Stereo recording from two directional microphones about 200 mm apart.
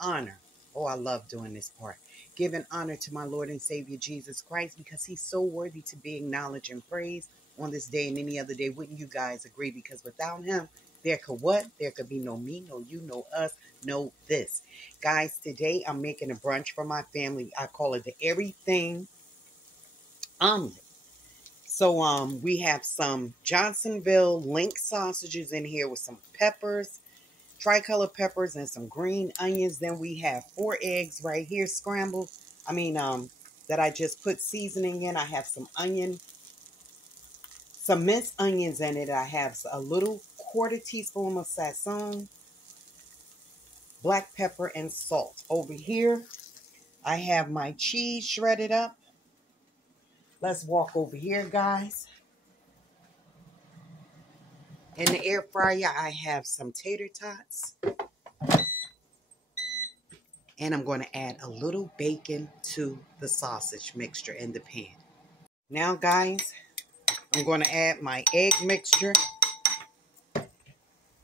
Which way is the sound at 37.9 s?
15° left (ahead or behind).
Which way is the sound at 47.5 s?
5° left (ahead or behind).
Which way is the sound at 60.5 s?
Centre (ahead or behind).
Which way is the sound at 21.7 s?
15° left (ahead or behind).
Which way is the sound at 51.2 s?
35° left (ahead or behind).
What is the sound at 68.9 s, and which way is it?
Cutlery, centre (ahead or behind).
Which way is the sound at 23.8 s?
5° left (ahead or behind).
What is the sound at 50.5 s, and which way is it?
Speech, 25° left (ahead or behind).